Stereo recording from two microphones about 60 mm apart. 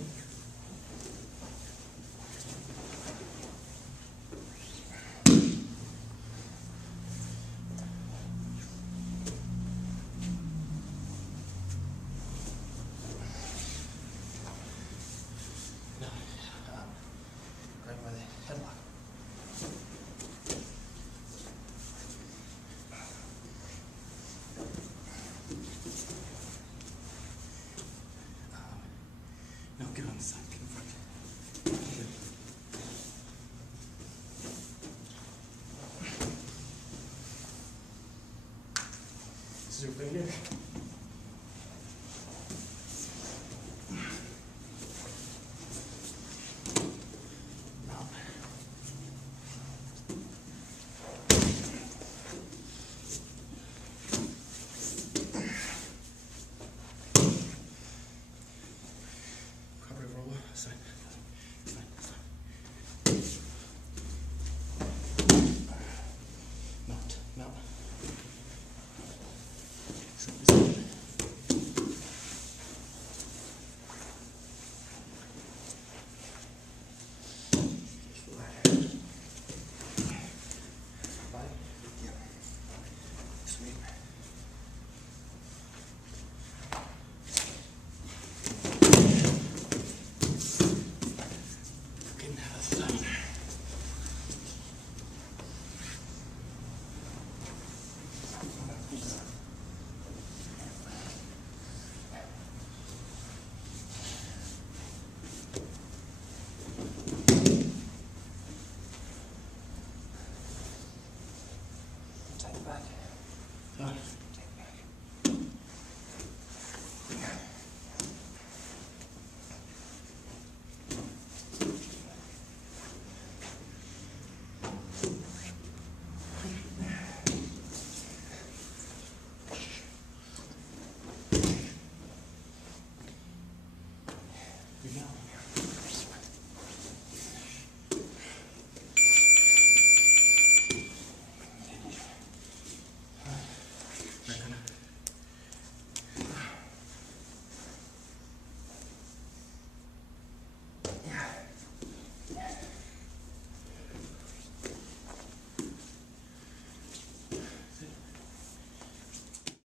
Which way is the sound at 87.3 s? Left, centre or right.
Centre.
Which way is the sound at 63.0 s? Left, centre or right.
Centre.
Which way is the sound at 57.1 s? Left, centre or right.
Centre.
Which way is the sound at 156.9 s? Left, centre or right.
Centre.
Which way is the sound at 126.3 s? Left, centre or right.
Centre.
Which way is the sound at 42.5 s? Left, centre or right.
Centre.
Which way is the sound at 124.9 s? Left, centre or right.
Centre.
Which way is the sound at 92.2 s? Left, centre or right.
Centre.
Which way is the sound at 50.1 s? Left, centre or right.
Centre.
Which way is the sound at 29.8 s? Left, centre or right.
Centre.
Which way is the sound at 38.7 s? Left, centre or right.
Centre.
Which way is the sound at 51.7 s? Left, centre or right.
Centre.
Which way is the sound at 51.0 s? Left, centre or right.
Centre.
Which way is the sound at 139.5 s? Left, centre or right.
Right.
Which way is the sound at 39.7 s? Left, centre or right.
Centre.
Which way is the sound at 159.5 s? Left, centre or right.
Centre.